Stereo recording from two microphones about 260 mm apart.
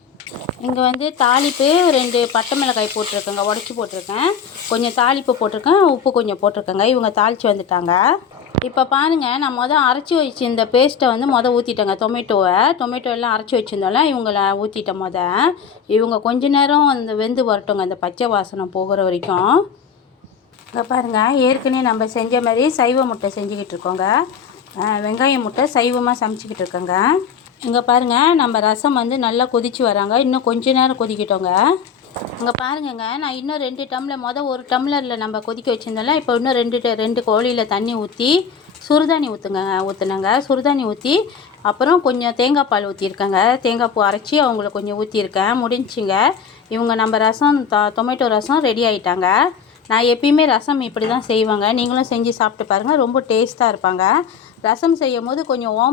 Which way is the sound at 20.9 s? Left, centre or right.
Centre.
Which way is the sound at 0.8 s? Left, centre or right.
Left.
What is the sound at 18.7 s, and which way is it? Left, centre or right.
A woman's voice, left.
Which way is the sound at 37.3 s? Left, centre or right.
Centre.